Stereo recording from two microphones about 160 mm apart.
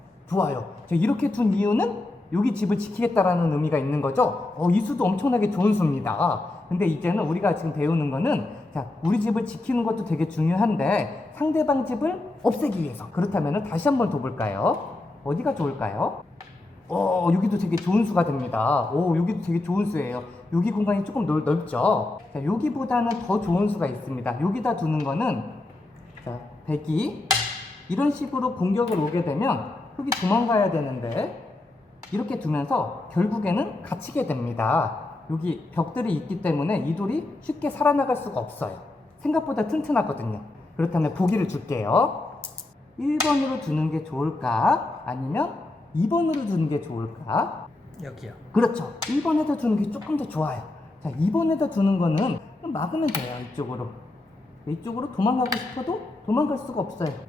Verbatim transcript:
좋아요. 저 이렇게 둔 이유는 여기 집을 지키겠다라는 의미가 있는 거죠. 어, 이 수도 엄청나게 좋은 수입니다. 근데 이제는 우리가 지금 배우는 거는, 자, 우리 집을 지키는 것도 되게 중요한데 상대방 집을 없애기 위해서. 그렇다면 다시 한번 더 볼까요? 어디가 좋을까요? 어, 여기도 되게 좋은 수가 됩니다. 오, 여기도 되게 좋은 수예요. 여기 공간이 조금 넓, 넓죠? 자, 여기보다는 더 좋은 수가 있습니다. 여기다 두는 거는, 자, 백이 이런 식으로 공격을 오게 되면 흙이 도망가야 되는데 이렇게 두면서 결국에는 갇히게 됩니다. 여기 벽들이 있기 때문에 이 돌이 쉽게 살아나갈 수가 없어요. 생각보다 튼튼하거든요. 그렇다면 보기를 줄게요. 일 번으로 두는 게 좋을까? 아니면 이 번으로 두는 게 좋을까? 여기요. 그렇죠. 일 번에다 두는 게 조금 더 좋아요. 자, 이 번에다 두는 거는 막으면 돼요. 이쪽으로. 이쪽으로 도망가고 싶어도 도망갈 수가 없어요.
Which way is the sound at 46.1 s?
30° left (ahead or behind).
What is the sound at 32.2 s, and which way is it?
A man's voice, 10° left (ahead or behind).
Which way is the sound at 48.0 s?
5° left (ahead or behind).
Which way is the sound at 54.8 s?
25° left (ahead or behind).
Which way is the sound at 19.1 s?
10° left (ahead or behind).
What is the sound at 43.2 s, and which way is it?
Speech, 5° left (ahead or behind).